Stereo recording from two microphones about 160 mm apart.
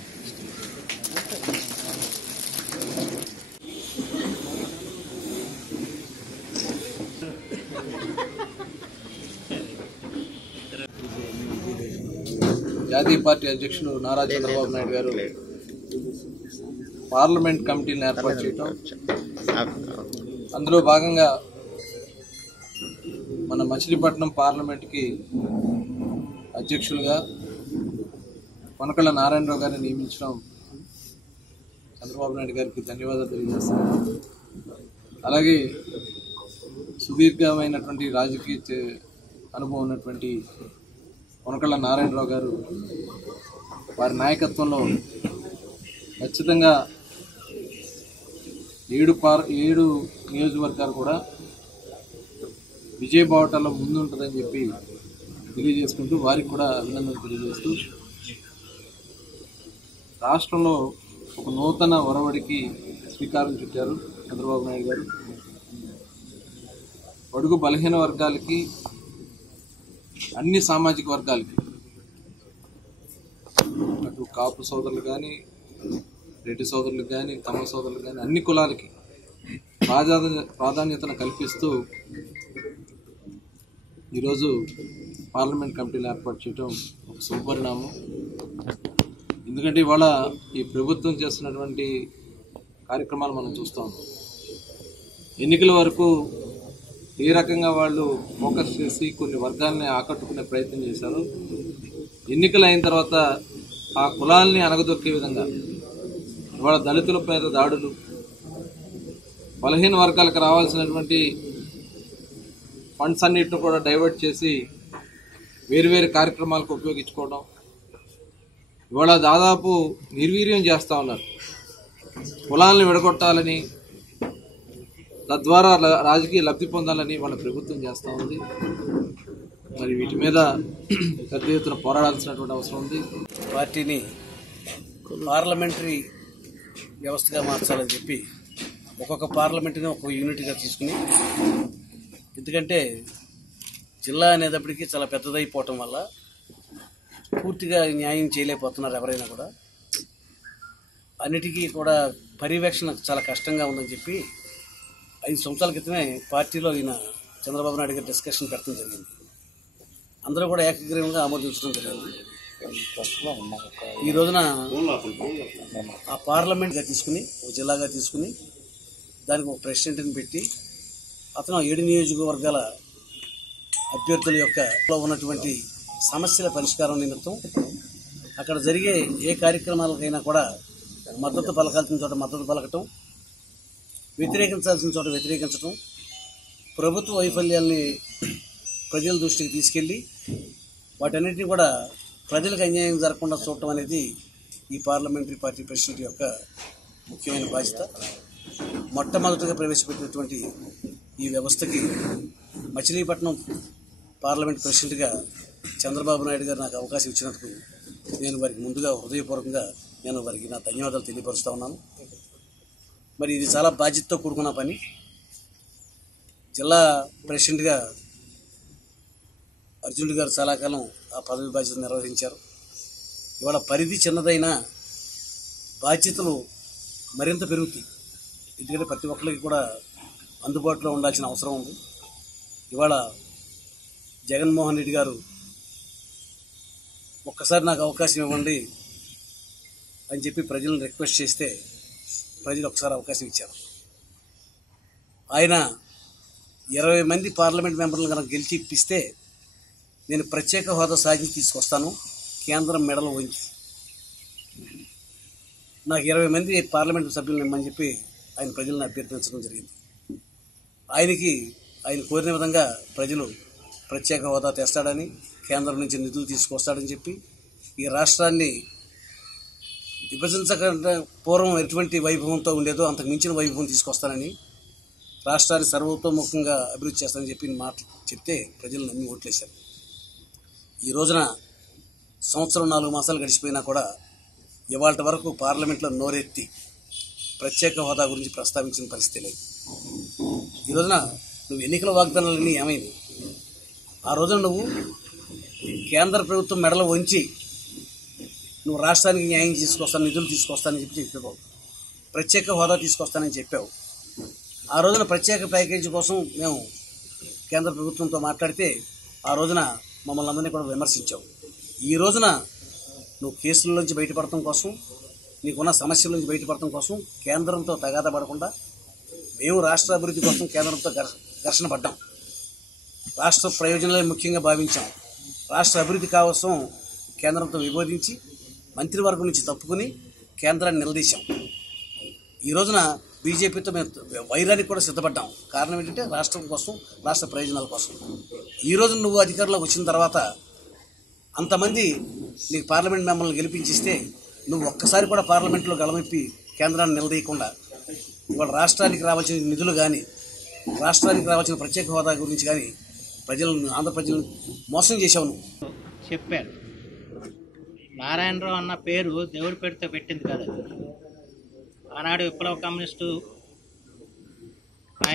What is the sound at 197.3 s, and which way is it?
A man's voice, centre (ahead or behind).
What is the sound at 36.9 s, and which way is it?
A man's voice, 10° left (ahead or behind).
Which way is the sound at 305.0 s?
Centre (ahead or behind).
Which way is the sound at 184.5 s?
Centre (ahead or behind).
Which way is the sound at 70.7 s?
10° left (ahead or behind).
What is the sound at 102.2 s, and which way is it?
A man's voice, 5° left (ahead or behind).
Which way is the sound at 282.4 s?
Centre (ahead or behind).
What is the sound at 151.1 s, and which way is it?
A man's voice, 15° left (ahead or behind).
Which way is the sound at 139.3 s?
20° left (ahead or behind).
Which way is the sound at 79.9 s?
5° left (ahead or behind).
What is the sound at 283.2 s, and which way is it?
Speech, centre (ahead or behind).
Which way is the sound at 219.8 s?
Centre (ahead or behind).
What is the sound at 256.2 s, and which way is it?
A man's voice, 10° right (ahead or behind).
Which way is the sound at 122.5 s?
5° left (ahead or behind).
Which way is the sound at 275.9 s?
20° left (ahead or behind).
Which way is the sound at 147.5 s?
20° left (ahead or behind).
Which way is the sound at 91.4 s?
5° left (ahead or behind).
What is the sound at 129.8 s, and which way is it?
A man's voice, 5° left (ahead or behind).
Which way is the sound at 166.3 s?
20° left (ahead or behind).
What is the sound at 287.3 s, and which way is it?
Speech, centre (ahead or behind).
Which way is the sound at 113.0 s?
5° left (ahead or behind).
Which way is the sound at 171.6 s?
Centre (ahead or behind).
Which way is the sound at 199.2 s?
20° left (ahead or behind).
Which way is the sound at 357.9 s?
Centre (ahead or behind).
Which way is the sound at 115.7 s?
5° left (ahead or behind).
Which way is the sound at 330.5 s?
Centre (ahead or behind).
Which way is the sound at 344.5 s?
20° right (ahead or behind).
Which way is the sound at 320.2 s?
20° right (ahead or behind).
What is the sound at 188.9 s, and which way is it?
A man's voice, 5° left (ahead or behind).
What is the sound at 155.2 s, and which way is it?
A man's voice, 15° left (ahead or behind).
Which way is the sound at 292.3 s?
20° left (ahead or behind).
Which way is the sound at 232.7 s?
5° left (ahead or behind).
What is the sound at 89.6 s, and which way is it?
Speech, 5° left (ahead or behind).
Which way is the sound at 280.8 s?
20° left (ahead or behind).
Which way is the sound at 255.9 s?
Centre (ahead or behind).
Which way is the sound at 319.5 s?
Centre (ahead or behind).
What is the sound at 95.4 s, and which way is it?
Speech, 5° left (ahead or behind).